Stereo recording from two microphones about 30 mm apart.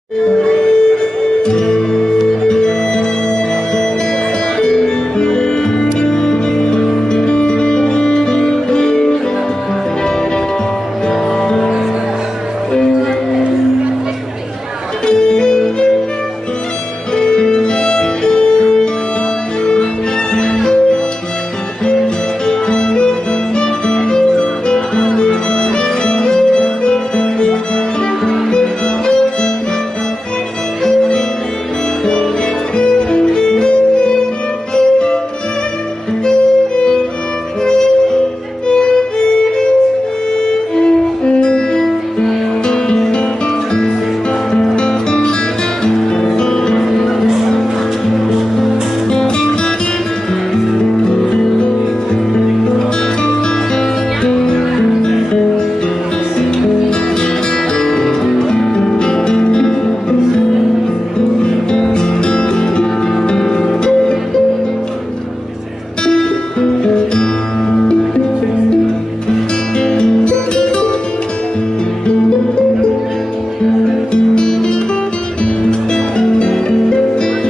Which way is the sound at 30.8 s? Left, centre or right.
Left.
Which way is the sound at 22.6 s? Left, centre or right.
Left.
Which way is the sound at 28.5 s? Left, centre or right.
Left.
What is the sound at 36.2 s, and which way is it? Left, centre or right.
Music, left.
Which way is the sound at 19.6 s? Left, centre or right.
Left.